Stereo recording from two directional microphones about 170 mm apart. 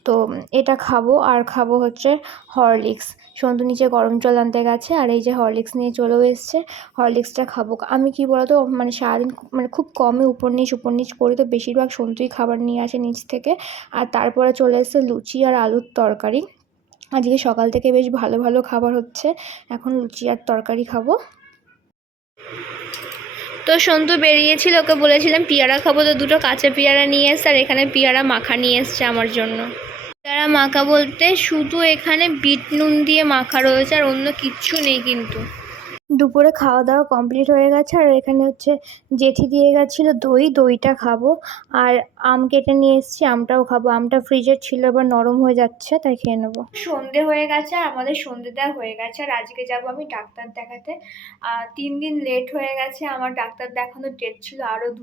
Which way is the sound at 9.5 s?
20° right (ahead or behind).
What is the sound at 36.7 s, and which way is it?
Speech, 45° right (ahead or behind).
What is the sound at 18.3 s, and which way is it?
Speech, 40° right (ahead or behind).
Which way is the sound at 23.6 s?
Centre (ahead or behind).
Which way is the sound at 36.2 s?
55° right (ahead or behind).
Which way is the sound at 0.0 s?
40° right (ahead or behind).